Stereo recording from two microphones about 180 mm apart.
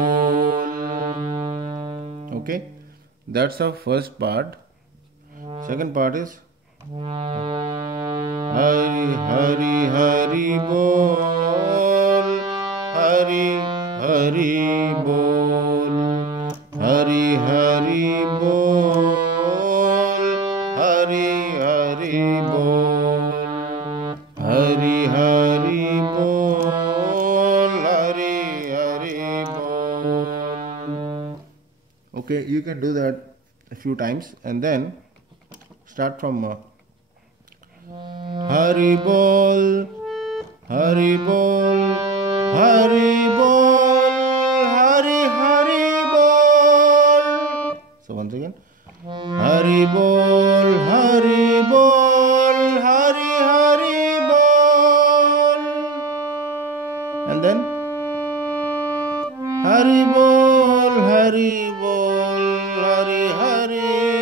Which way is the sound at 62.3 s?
45° right (ahead or behind).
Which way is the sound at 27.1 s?
45° right (ahead or behind).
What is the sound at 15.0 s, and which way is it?
Music, 50° right (ahead or behind).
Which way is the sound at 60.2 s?
45° right (ahead or behind).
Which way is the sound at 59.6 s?
45° right (ahead or behind).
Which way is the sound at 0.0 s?
50° right (ahead or behind).